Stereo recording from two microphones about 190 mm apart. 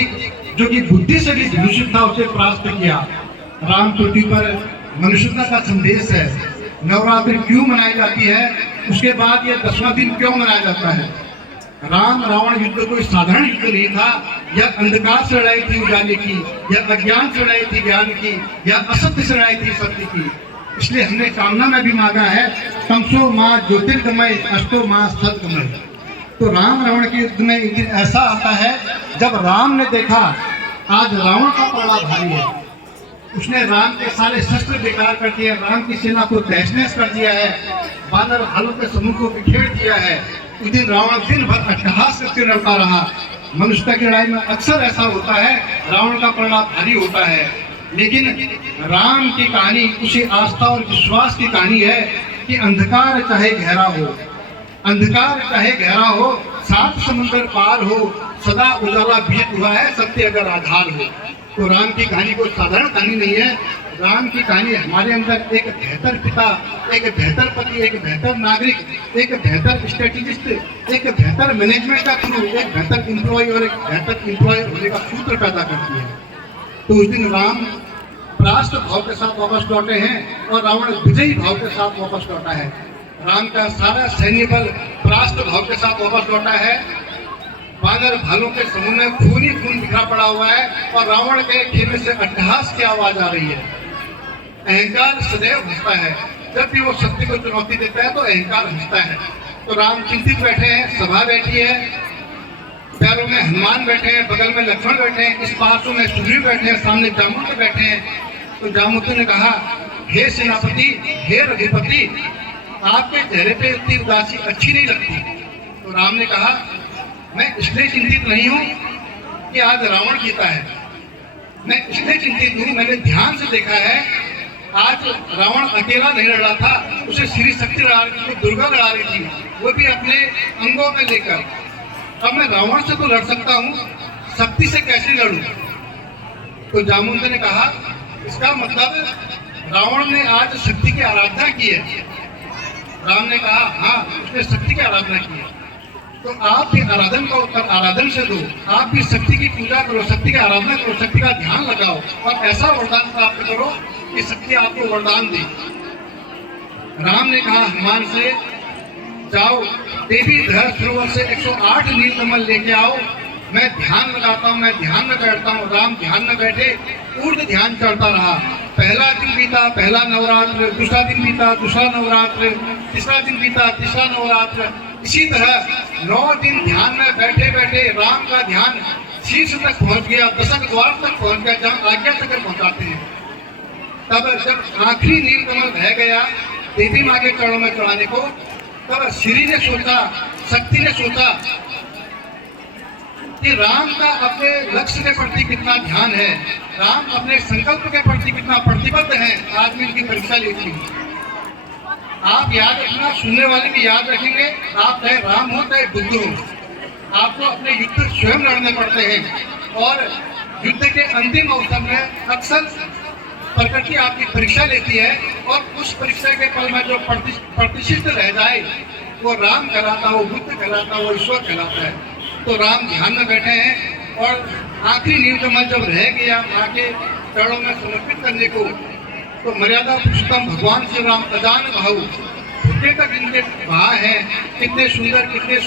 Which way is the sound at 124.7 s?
50° right (ahead or behind).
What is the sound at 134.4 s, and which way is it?
A man's voice, 50° right (ahead or behind).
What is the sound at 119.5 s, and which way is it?
A man's voice, 50° right (ahead or behind).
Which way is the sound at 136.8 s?
50° right (ahead or behind).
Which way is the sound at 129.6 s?
50° right (ahead or behind).